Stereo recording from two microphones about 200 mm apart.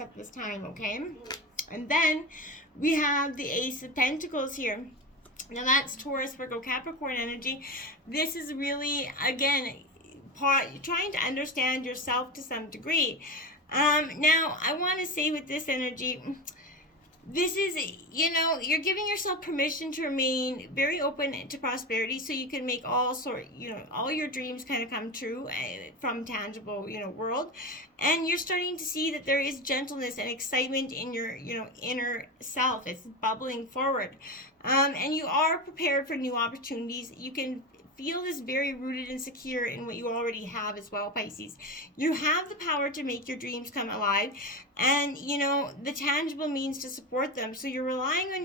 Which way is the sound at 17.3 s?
45° left (ahead or behind).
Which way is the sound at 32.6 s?
45° left (ahead or behind).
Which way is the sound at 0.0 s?
40° left (ahead or behind).